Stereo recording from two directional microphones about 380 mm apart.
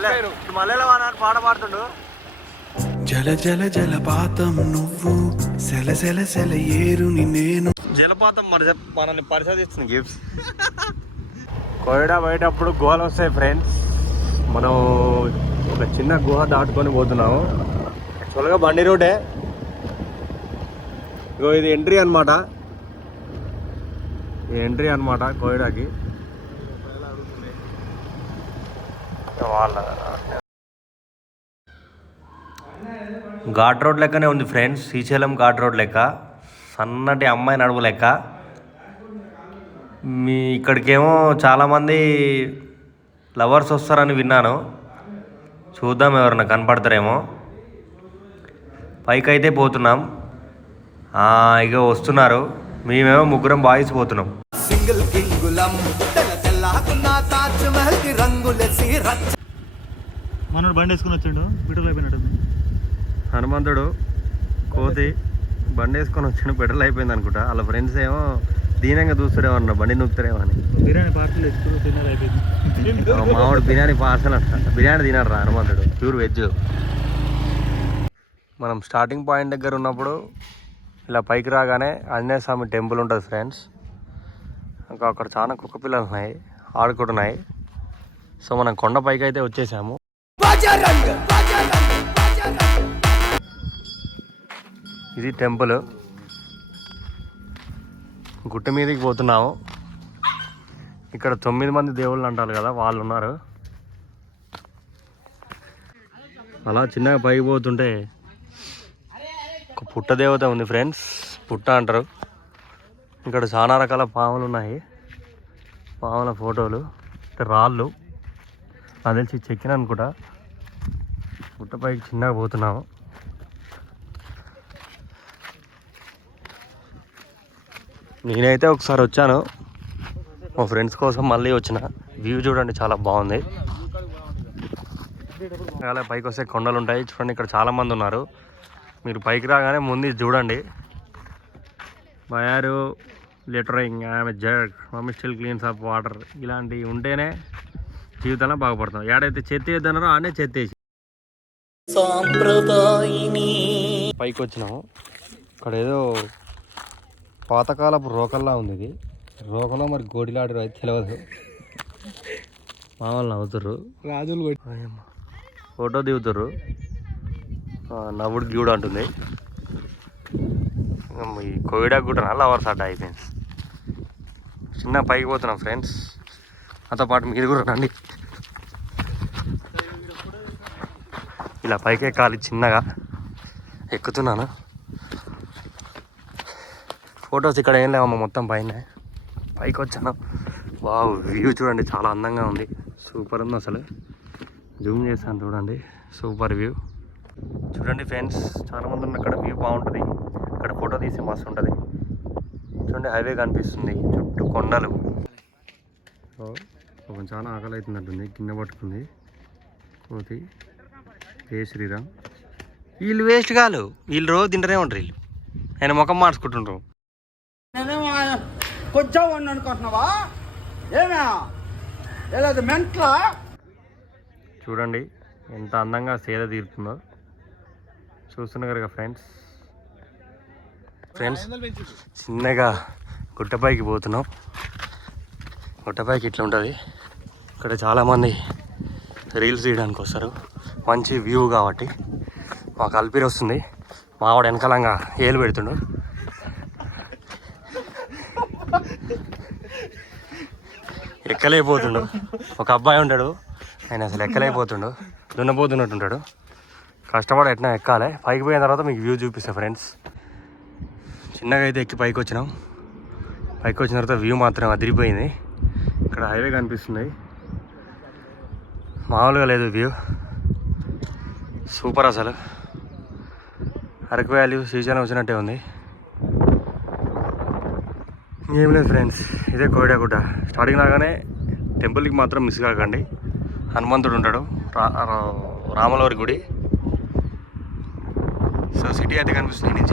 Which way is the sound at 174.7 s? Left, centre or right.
Centre.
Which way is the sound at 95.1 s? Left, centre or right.
Centre.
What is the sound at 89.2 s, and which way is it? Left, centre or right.
Speech, centre.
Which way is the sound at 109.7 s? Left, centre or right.
Centre.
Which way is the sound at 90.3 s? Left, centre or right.
Centre.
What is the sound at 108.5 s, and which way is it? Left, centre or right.
Snake, centre.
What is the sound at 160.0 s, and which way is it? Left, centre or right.
Speech, left.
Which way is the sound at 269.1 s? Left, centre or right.
Centre.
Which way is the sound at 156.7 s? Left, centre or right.
Centre.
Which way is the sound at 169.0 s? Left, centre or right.
Centre.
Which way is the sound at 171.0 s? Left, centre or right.
Centre.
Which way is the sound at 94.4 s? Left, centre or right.
Centre.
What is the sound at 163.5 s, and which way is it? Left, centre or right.
Speech, centre.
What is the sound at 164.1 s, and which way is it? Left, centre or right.
Speech, right.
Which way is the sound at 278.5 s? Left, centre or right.
Centre.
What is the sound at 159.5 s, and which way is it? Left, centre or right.
Speech, centre.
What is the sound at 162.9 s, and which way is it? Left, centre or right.
Speech, centre.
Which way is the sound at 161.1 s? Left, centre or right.
Centre.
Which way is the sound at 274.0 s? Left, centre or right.
Centre.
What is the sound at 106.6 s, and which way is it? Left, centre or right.
Speech, centre.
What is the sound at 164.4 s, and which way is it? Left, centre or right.
Speech, centre.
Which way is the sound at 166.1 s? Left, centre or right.
Centre.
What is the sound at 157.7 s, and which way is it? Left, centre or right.
Speech, centre.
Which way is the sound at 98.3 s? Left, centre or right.
Centre.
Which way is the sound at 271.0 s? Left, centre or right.
Centre.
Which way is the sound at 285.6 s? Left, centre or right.
Centre.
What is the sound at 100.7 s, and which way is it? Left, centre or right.
Speech, centre.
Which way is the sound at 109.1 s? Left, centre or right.
Right.